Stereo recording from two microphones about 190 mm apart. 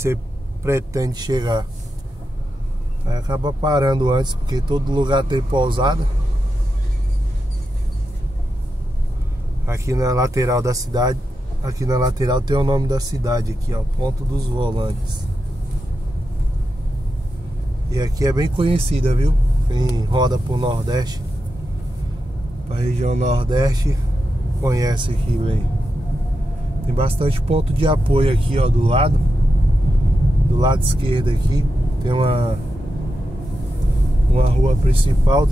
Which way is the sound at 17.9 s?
20° right (ahead or behind).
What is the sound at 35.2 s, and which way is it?
Speech, 20° right (ahead or behind).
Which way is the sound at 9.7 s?
15° right (ahead or behind).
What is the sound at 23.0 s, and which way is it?
Speech, 35° right (ahead or behind).